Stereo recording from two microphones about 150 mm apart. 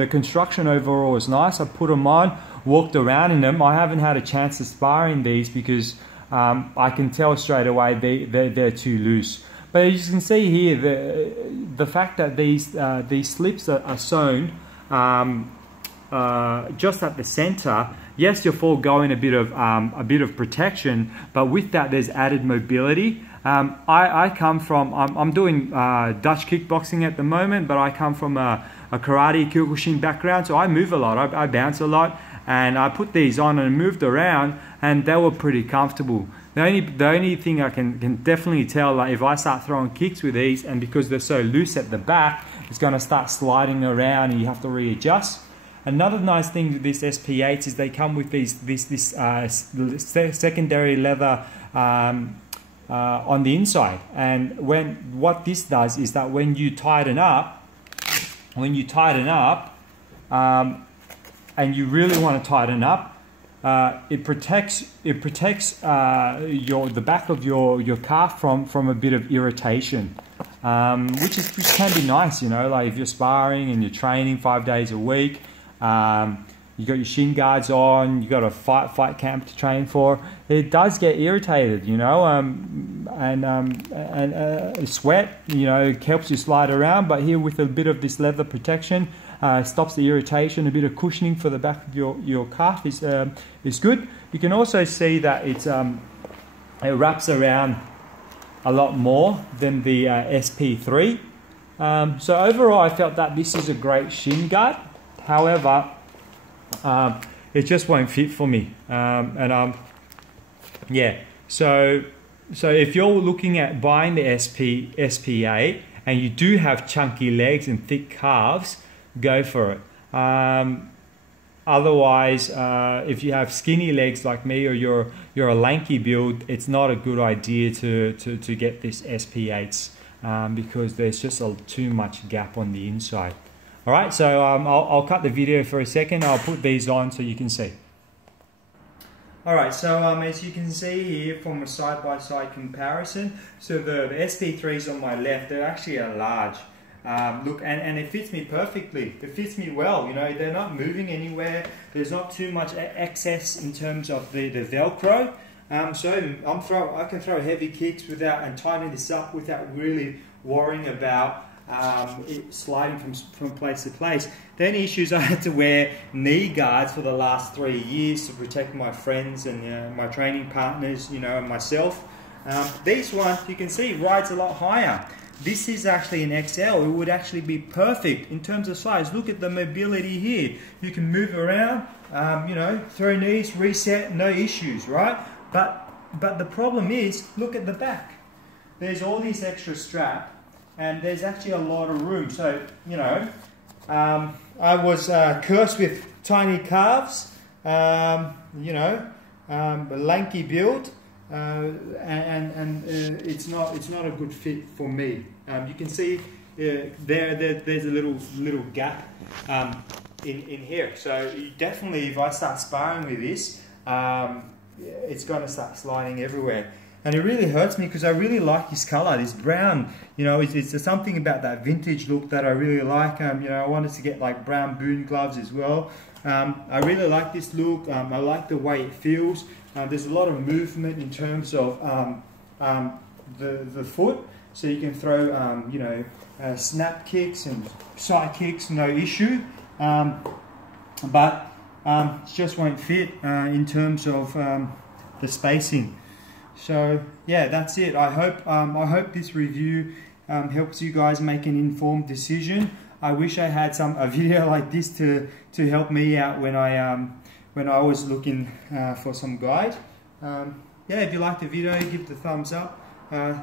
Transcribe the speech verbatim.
The construction overall is nice. I put them on, walked around in them. I haven't had a chance to spar in these because um, I can tell straight away they, they're, they're too loose. But as you can see here, the, the fact that these, uh, these slips are, are sewn um, uh, just at the center, yes, you're foregoing a bit of, um, a bit of protection, but with that there's added mobility. Um, I, I come from, I'm, I'm doing uh, Dutch kickboxing at the moment, but I come from a, a karate Kyokushin background, so I move a lot, I, I bounce a lot, and I put these on and moved around, and they were pretty comfortable. The only, the only thing I can, can definitely tell, like if I start throwing kicks with these, and because they're so loose at the back, it's going to start sliding around and you have to readjust. Another nice thing with this S P eight is they come with these, this, this uh, secondary leather um, uh, on the inside. And when what this does is that when you tighten up, when you tighten up, um, and you really want to tighten up, Uh, it protects it protects uh, your the back of your your calf from from a bit of irritation, um, which is which can be nice, you know. Like if you're sparring and you're training five days a week, um, you got your shin guards on, you got a fight fight camp to train for. It does get irritated, you know, um, and um, and uh, sweat, you know, helps you slide around. But here with a bit of this leather protection. Uh, stops the irritation. A bit of cushioning for the back of your, your calf is, uh, is good. You can also see that it's, um, it wraps around a lot more than the uh, S P three. Um, so overall I felt that this is a great shin guard. However, um, it just won't fit for me. Um, and um, yeah, so, so if you're looking at buying the S P, S P eight and you do have chunky legs and thick calves, go for it. Um, otherwise, uh, if you have skinny legs like me or you're you're a lanky build, it's not a good idea to to, to get this S P eights um, because there's just a, too much gap on the inside. All right, so um, I'll, I'll cut the video for a second. I'll put these on so you can see. All right, so um, as you can see here from a side-by-side comparison, so the, the S P threes on my left, they're actually a large. Um, look, and, and it fits me perfectly. It fits me well, you know, they're not moving anywhere. There's not too much excess in terms of the, the Velcro. Um, so I'm throw, I can throw heavy kicks without, and tighten this up without really worrying about um, it sliding from, from place to place. The only issues I had to wear knee guards for the last three years to protect my friends and uh, my training partners, you know, and myself. Um, these ones, you can see, rides a lot higher. This is actually an X L. It would actually be perfect in terms of size. Look at the mobility here. You can move around, um, you know, throw knees, reset, no issues, right? But but the problem is, look at the back. There's all this extra strap, and there's actually a lot of room. So, you know, um, I was uh, cursed with tiny calves, um, you know, um, a lanky build. Uh, and and uh, it's not it's not a good fit for me. Um, you can see uh, there, there there's a little little gap um, in in here. So you definitely, if I start sparring with this, um, it's going to start sliding everywhere. And it really hurts me because I really like this color, this brown. You know, it's, it's something about that vintage look that I really like. Um, you know, I wanted to get like brown boon gloves as well. Um, I really like this look. Um, I like the way it feels. Uh, there's a lot of movement in terms of um, um, the, the foot, so you can throw um, you know, uh, snap kicks and side kicks, no issue, um, but um, it just won't fit uh, in terms of um, the spacing. So yeah, that's it. I hope, um, I hope this review um, helps you guys make an informed decision. I wish I had some a video like this to, to help me out when I um, when I was looking uh, for some guide. Um, yeah, if you liked the video, give it a thumbs up. Uh,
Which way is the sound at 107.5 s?
75° right (ahead or behind).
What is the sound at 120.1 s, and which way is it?
Speech, 55° right (ahead or behind).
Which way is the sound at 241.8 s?
85° left.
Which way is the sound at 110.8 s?
60° right (ahead or behind).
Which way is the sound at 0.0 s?
40° right (ahead or behind).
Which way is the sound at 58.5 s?
40° right (ahead or behind).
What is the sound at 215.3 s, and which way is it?
Speech, 45° left (ahead or behind).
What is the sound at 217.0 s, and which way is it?
Speech, 90° left.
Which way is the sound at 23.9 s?
10° right (ahead or behind).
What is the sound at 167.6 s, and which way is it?
Speech, 90° left.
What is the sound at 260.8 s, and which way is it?
A man's voice, 90° left.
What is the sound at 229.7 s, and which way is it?
Speech, 90° left.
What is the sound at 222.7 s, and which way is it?
Speech, 90° left.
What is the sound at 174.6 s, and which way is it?
Speech, 90° left.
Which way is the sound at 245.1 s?
65° left (ahead or behind).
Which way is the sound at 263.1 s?
90° left.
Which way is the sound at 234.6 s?
90° left.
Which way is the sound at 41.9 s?
35° right (ahead or behind).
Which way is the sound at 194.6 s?
65° left (ahead or behind).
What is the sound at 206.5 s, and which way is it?
A man's voice, 90° left.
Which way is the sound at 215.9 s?
50° left (ahead or behind).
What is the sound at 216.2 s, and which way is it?
Speech, 65° left (ahead or behind).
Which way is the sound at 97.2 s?
50° right (ahead or behind).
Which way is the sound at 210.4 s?
90° left.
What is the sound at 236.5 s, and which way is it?
Speech, 90° left.